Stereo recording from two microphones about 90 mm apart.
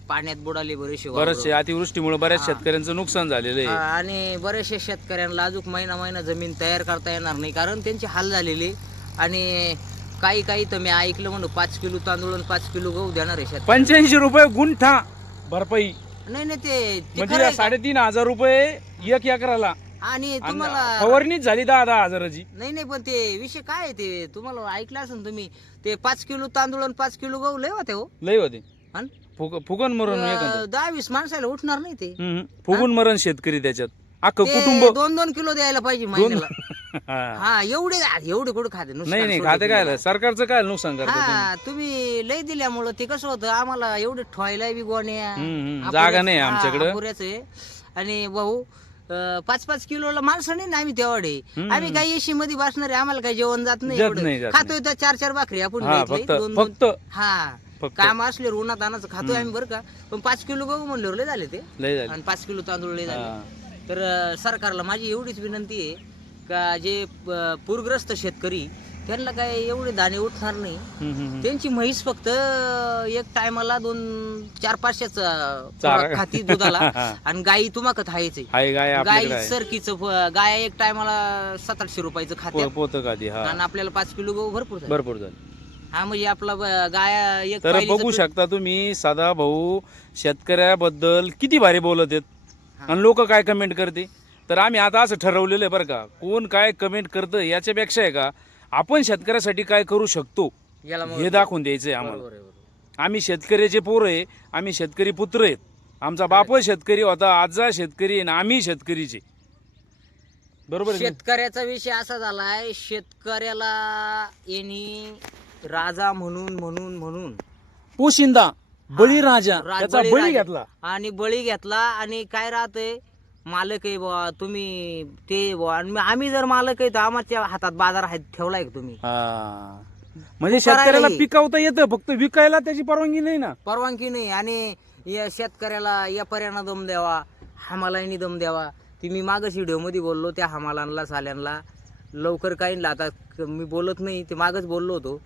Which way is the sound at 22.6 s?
40° right (ahead or behind).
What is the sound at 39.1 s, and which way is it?
Speech, 25° left (ahead or behind).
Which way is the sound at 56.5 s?
10° left (ahead or behind).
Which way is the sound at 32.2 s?
25° left (ahead or behind).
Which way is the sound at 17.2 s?
70° right (ahead or behind).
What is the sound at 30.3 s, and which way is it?
Speech, 55° right (ahead or behind).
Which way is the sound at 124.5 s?
15° left (ahead or behind).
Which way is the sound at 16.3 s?
55° right (ahead or behind).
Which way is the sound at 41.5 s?
55° right (ahead or behind).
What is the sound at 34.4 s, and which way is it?
Speech, 50° right (ahead or behind).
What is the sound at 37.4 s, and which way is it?
Speech, 50° right (ahead or behind).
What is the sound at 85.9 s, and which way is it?
Speech, 75° right (ahead or behind).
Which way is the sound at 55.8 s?
30° left (ahead or behind).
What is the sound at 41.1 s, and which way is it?
Speech, 60° right (ahead or behind).